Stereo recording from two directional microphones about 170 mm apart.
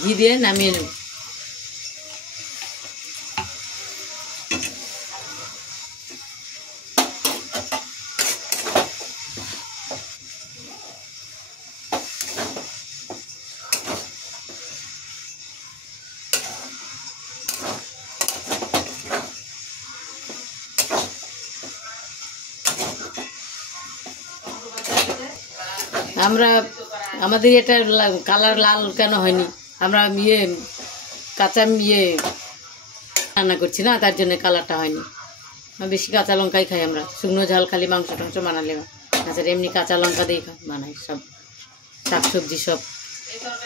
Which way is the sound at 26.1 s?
55° left (ahead or behind).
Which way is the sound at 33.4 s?
55° left (ahead or behind).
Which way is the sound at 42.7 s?
55° left (ahead or behind).